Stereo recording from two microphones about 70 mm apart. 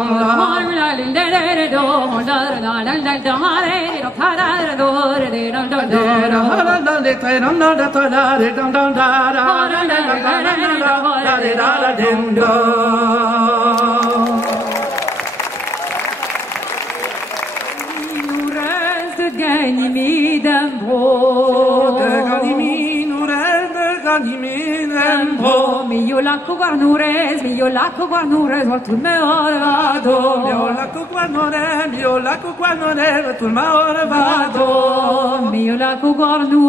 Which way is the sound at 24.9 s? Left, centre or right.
Left.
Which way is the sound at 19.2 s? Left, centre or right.
Left.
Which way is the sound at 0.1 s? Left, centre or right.
Centre.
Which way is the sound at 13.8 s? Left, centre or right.
Right.